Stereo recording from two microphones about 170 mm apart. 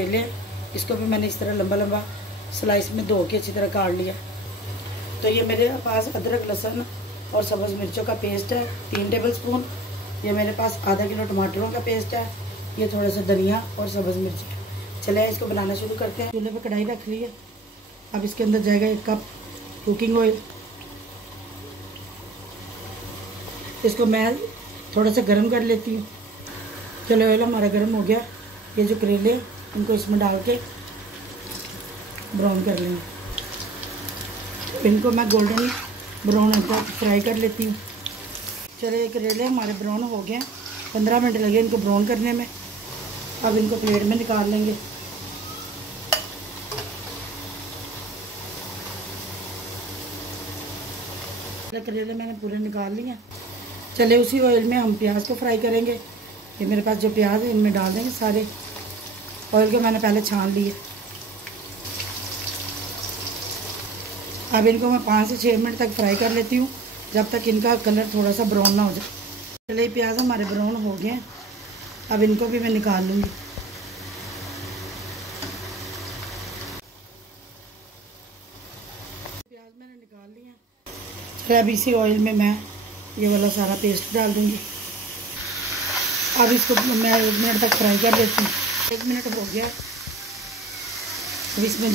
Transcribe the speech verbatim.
ले इसको भी मैंने इस तरह लंबा लंबा स्लाइस में धो के अच्छी तरह काट लिया। तो ये मेरे पास अदरक लहसुन और सब्ज़ मिर्चों का पेस्ट है तीन टेबल स्पून। ये मेरे पास आधा किलो टमाटरों का पेस्ट है। ये थोड़ा सा धनिया और सब्ज़ मिर्च है। चले इसको बनाना शुरू करते हैं। चूल्हे पे कढ़ाई रख ली है। अब इसके अंदर जाएगा एक कप कुकिंग ऑयल। इसको मैं थोड़ा सा गर्म कर लेती हूँ। चलो ऑयल हमारा गर्म हो गया। ये जो करेले इनको इसमें डाल के ब्राउन कर लेंगे। इनको मैं गोल्डन ब्राउन तक फ्राई कर लेती हूँ। चलो ये करेले हमारे ब्राउन हो गए। पंद्रह मिनट लगे इनको ब्राउन करने में। अब इनको प्लेट में निकाल लेंगे। करेले मैंने पूरे निकाल लिए। चले उसी ऑयल में हम प्याज को फ्राई करेंगे। ये मेरे पास जो प्याज है इनमें डाल देंगे सारे। ऑयल को मैंने पहले छान लिए। अब इनको मैं पाँच से छः मिनट तक फ्राई कर लेती हूँ जब तक इनका कलर थोड़ा सा ब्राउन ना हो जाए। चले प्याज हमारे ब्राउन हो गए। अब इनको भी मैं निकाल लूँगी। प्याज मैंने निकाल लिया। चलो अब इसी ऑयल में मैं ये वाला सारा पेस्ट डाल दूँगी। अब इसको मैं एक मिनट तक फ्राई कर देती हूँ। एक मिनट हो गया। अब इसमें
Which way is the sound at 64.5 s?
65° right (ahead or behind).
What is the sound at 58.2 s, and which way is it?
Speech, 60° right (ahead or behind).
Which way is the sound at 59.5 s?
65° right (ahead or behind).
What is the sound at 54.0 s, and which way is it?
Speech, 65° right (ahead or behind).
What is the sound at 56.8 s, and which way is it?
Speech, 70° right (ahead or behind).